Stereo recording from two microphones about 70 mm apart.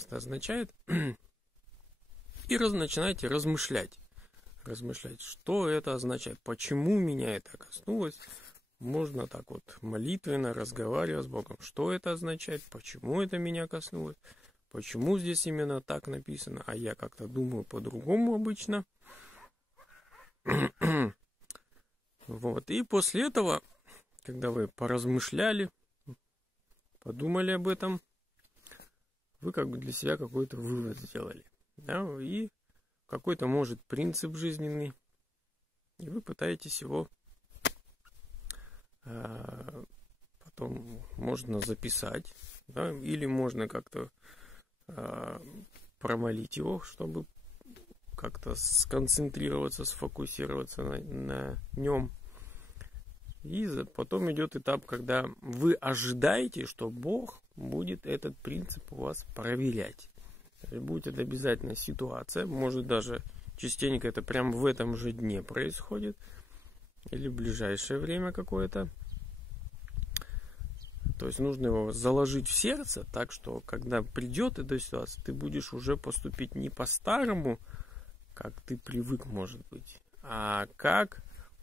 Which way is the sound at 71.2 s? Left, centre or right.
Centre.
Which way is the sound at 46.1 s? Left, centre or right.
Right.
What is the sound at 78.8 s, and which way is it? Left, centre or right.
Speech, right.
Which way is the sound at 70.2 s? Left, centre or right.
Centre.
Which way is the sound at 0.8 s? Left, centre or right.
Right.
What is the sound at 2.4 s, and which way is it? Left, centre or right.
Speech, centre.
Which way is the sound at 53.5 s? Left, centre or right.
Right.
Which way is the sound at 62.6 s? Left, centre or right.
Centre.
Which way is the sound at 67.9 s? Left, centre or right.
Right.